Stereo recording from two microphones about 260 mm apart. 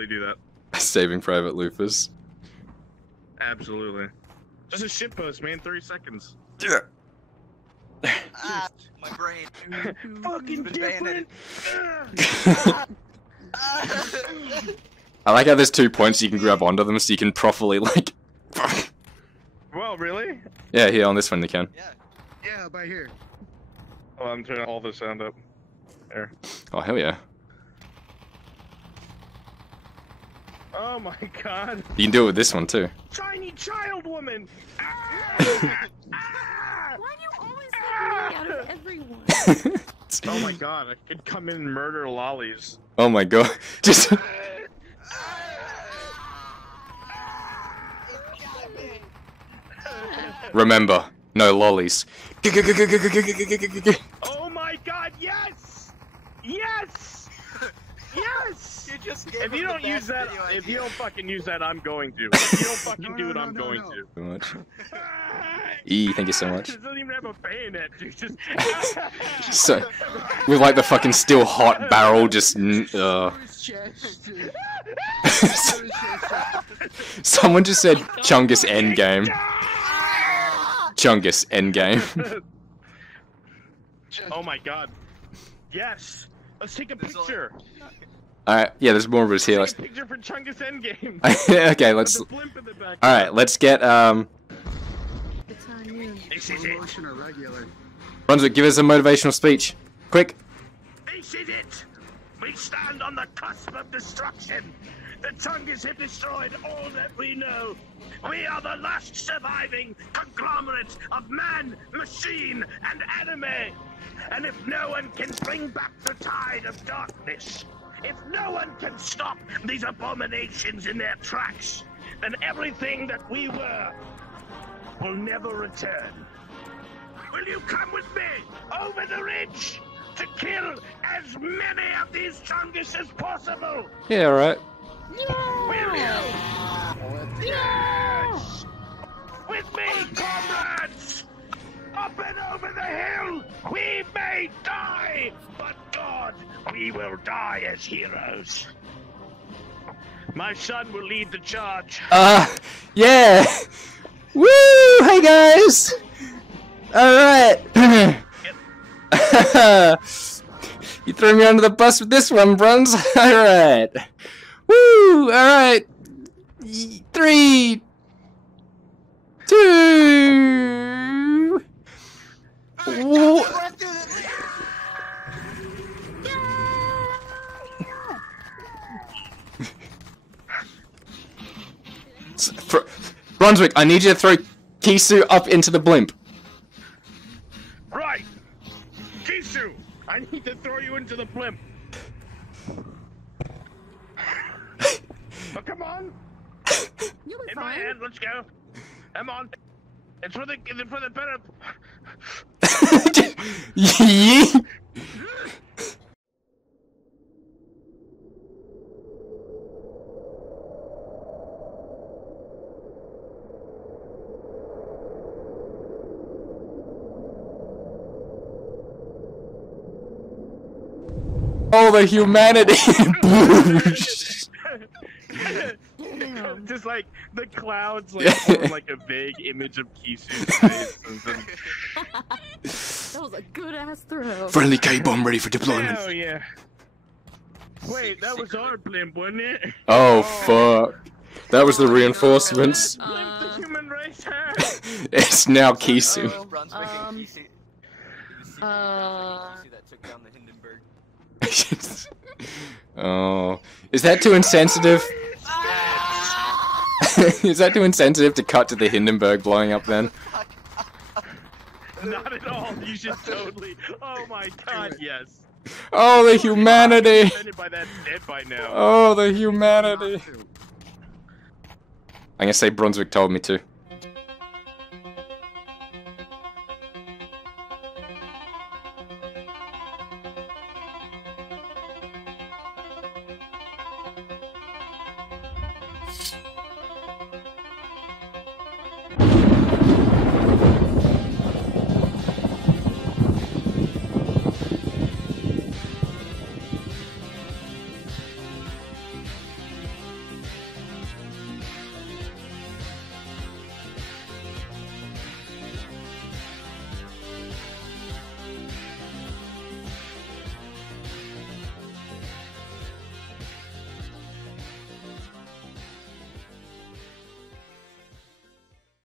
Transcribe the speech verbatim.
do that. Saving Private Lupus. Absolutely. Just a shitpost, man. thirty seconds. Yeah. Ah, my brain. Fucking different. I like how there's two points you can grab onto them, so you can properly like. Well, really? Yeah, here on this one you can. Yeah. Yeah, by here. Oh, I'm turning all the sound up. There. Oh hell yeah. Oh my god. You can do it with this one too. Tiny child woman! Ah! Ah! Why do you always ah! leave me out of everyone? Oh my god, I could come in and murder lollies. Oh my god. Just remember, no lollies. Oh my god, yes! Yes! Yes! You just if you don't use that, if you don't fucking use that, I'm going to. If you don't fucking no, do it, no, I'm no, going no. to. So much. E, thank you so much. It doesn't even have a bayonet, dude. Just so, with like the fucking still hot barrel, just uh. Someone just said Chungus endgame. Chungus endgame. Oh my god. Yes. Let's take a picture. Alright, yeah, there's more of us here. Let's take a picture for Chungus endgame. Okay, let's. Alright, let's get um. This is it. Brunswick, give us a motivational speech. Quick. This is it. We stand on the cusp of destruction. The Chungus have destroyed all that we know. We are the last surviving conglomerate of man, machine, and anime. And if no one can bring back the tide of darkness, if no one can stop these abominations in their tracks, then everything that we were will never return. Will you come with me over the ridge to kill as many of these Chungus as possible? Yeah, alright. Yeah. Will you? Yes! With me, comrades! Up and over the hill! We may die, but God, we will die as heroes. My son will lead the charge. Uh, yeah! Woo! Hey guys! Alright! You threw me under the bus with this one, Bruns. Alright. Woo! Alright. Three, two. One. Brunswick, I need you to throw Kisu up into the blimp. Right. Kisu, I need to throw you into the blimp. Oh, come on. You'll be in fine. My hand, let's go. Come on. It's for the, it's for the better. Oh, the humanity! Just like the clouds, like form like a vague image of Kisu's face. That was a good ass throw. Friendly K-bomb ready for deployment. Hell yeah! Wait, that was our blimp, wasn't it? Oh, oh. fuck! That was the reinforcements. Uh, blimp the human race has. It's now Kisu. Um, uh. Oh, is that too insensitive? Is that too insensitive to cut to the Hindenburg blowing up then? Not at all. You should totally. Oh my god, yes. Oh, the humanity. By that dead by now. Oh, the humanity. I'm gonna say Brunswick told me to.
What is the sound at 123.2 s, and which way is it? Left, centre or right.
Speech, centre.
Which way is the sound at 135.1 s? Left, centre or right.
Centre.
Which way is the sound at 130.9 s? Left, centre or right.
Centre.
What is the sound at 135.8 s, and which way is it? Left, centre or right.
Speech, left.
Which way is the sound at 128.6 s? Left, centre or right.
Centre.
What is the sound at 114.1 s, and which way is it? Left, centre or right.
Speech, centre.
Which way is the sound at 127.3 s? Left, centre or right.
Right.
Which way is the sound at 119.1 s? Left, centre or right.
Centre.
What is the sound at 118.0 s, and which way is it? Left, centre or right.
A man's voice, centre.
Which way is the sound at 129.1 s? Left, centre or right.
Centre.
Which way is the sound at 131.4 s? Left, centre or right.
Left.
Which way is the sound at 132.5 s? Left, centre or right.
Left.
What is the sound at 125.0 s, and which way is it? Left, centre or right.
A man's voice, centre.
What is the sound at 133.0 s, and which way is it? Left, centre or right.
A man's voice, centre.